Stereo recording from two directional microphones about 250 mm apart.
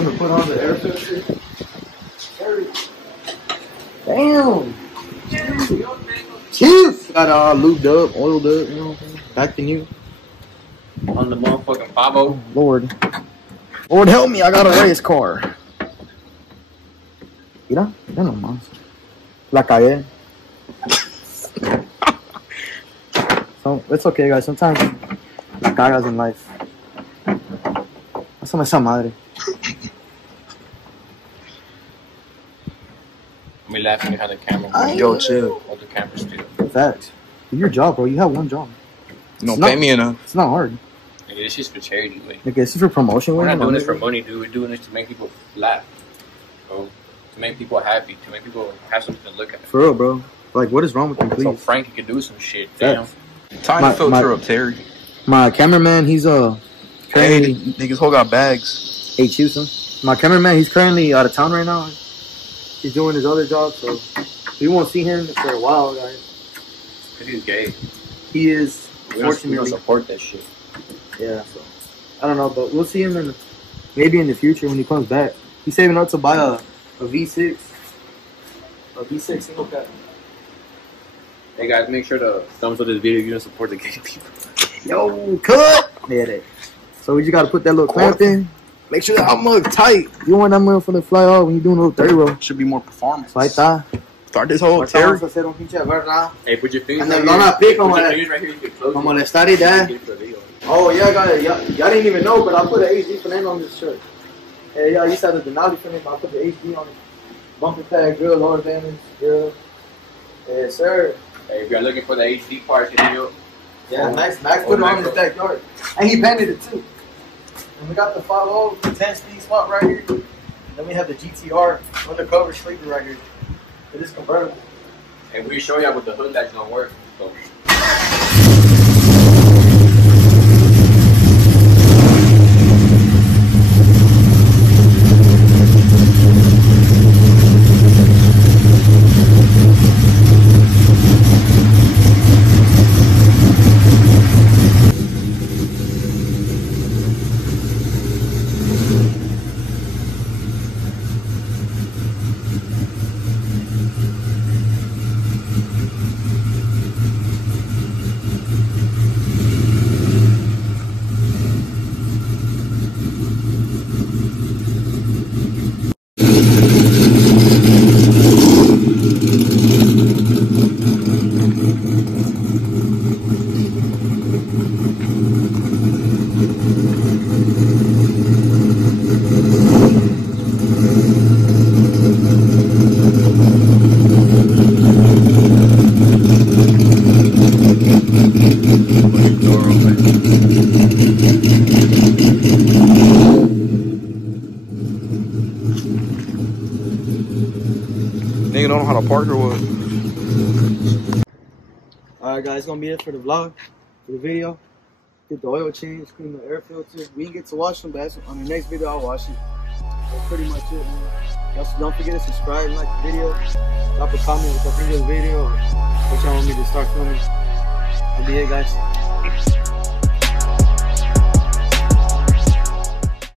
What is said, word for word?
I'm gonna put on the air filter. Damn. Chief got all lubed up, oiled up, you know what I'm saying? Back to new. On the motherfucking five oh. Lord. Lord help me, I got a race car. Mira, ya nomás. La cagué. So, it's okay, guys. Sometimes la cagas in life. Pásame esa madre. Me laughing behind the camera. Yo, chill. Hold the camera still. Facts. Do your job, bro. You have one job. You don't pay me enough. It's not hard. Nigga, this is for charity, way. Nigga, this is for promotion, way. We're not doing this for money, dude. We're doing this to make people laugh, bro. To make people happy. To make people have something to look at. For real, bro. Like, what is wrong with you, please? So Frankie can do some shit. Damn. Time to filter my, up, Terry. My cameraman, he's uh. Hey, niggas whole got bags. Hey, Houston. My cameraman, he's currently out of town right now. He's doing his other job, so we won't see him for a while, guys. Cause he's gay. He is. We don't, we don't support that shit. Yeah, so I don't know, but we'll see him in maybe in the future when he comes back. He's saving up to buy a a V six, a V six single cab. Hey guys, make sure to thumbs up this video if you don't support the gay people. Yo, cut. Yeah, that. So we just gotta put that little clamp in. Make sure that I'm mug tight. You want that motherfucker to fly off when you're doing a little thirty roll. Should be more performance. Right there. Start this whole Terry. Hey, put your fingers right here. Put your fingers right here. You can close it. Molestar it, Dad. Oh, yeah, guys. Y'all didn't even know, but I put an H D Finale on this shirt. Hey, y'all used to have the Denali Finale, but I put the H D on it. Bumper pad, grill, lower damage, grill. Yes, sir. Hey, if you're looking for the H D parts, you know. Yeah, oh, Max, Max put oh, it on his backyard. And he painted it, too. And we got the five oh, the ten speed swap right here. Then we have the G T R undercover sleeper right here. It is convertible. And we show y'all with the hood that's gonna work. So. Nigga don't know how to park or what? Alright guys, it's gonna be it for the vlog, for the video. Get the oil change, clean the air filter. We didn't get to wash them, but on the next video I'll wash it. That's pretty much it, man. Also, don't forget to subscribe and like the video. Drop a comment with the think of the video or what y'all want me to start filming. That'll be it, guys.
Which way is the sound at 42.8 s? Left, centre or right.
Left.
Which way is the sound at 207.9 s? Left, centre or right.
Centre.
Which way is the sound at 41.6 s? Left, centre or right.
Right.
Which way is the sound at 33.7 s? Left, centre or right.
Right.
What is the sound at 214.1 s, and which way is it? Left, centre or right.
Speech, centre.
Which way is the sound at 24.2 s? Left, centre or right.
Centre.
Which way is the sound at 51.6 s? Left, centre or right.
Right.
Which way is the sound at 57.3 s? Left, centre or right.
Centre.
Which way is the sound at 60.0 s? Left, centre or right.
Centre.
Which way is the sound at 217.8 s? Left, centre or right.
Centre.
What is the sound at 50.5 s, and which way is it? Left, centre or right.
Speech, centre.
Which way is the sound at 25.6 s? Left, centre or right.
Centre.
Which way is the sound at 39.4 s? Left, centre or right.
Centre.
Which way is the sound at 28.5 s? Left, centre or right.
Centre.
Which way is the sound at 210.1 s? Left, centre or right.
Centre.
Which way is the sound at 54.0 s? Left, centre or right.
Centre.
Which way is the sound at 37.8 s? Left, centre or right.
Centre.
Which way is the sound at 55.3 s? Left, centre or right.
Left.